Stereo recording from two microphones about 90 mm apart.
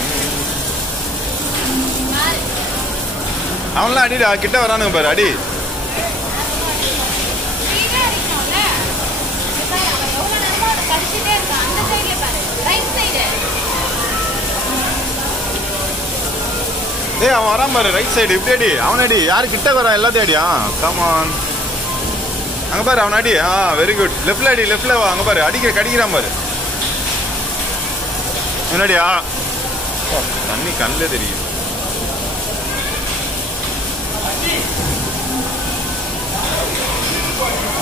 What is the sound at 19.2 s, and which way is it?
Speech, 50° right (ahead or behind).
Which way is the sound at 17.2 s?
Centre (ahead or behind).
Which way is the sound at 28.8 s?
15° right (ahead or behind).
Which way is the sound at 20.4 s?
10° right (ahead or behind).